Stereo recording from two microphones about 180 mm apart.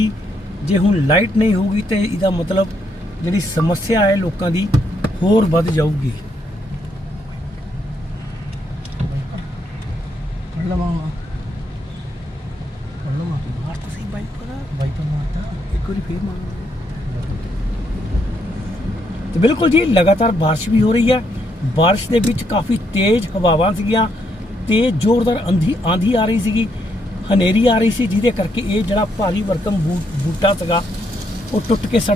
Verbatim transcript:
ਜੇ ਹੁਣ ਲਾਈਟ ਨਹੀਂ ਹੋਊਗੀ ਤੇ ਇਹਦਾ ਮਤਲਬ ਜਿਹੜੀ ਸਮੱਸਿਆ ਹੈ ਲੋਕਾਂ ਦੀ ਹੋਰ ਵੱਧ ਜਾਊਗੀ। ਮਾਰਤਾ ਸਹੀ ਬਾਈਕ ਪਰ ਬਾਈਕ ਪਰ ਮਾਰਤਾ ਇੱਕ ਵਾਰੀ ਫੇਰ ਮਾਰ। ਤੇ ਬਿਲਕੁਲ ਜੀ ਲਗਾਤਾਰ ਬਾਰਿਸ਼ ਵੀ ਹੋ ਰਹੀ ਹੈ। ਬਾਰਿਸ਼ ਦੇ ਵਿੱਚ ਕਾਫੀ ਤੇਜ਼ ਹਵਾਵਾਂ ਸੀਗੀਆਂ ਤੇ ਜ਼ੋਰਦਾਰ ਆਂਧੀ ਆਂਧੀ ਆ ਰਹੀ ਸੀਗੀ, ਹਨੇਰੀ ਆ ਰਹੀ ਸੀ, ਜਿਹਦੇ ਕਰਕੇ ਇਹ ਜਿਹੜਾ ਭਾਰੀ ਭਰਕਮ ਬੂਟਾ ਸੀਗਾ ਉਹ ਟੁੱਟ ਕੇ ਸੜ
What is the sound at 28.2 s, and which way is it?
Speech, 30° left (ahead or behind).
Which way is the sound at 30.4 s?
25° left (ahead or behind).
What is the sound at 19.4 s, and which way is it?
Speech, 30° left (ahead or behind).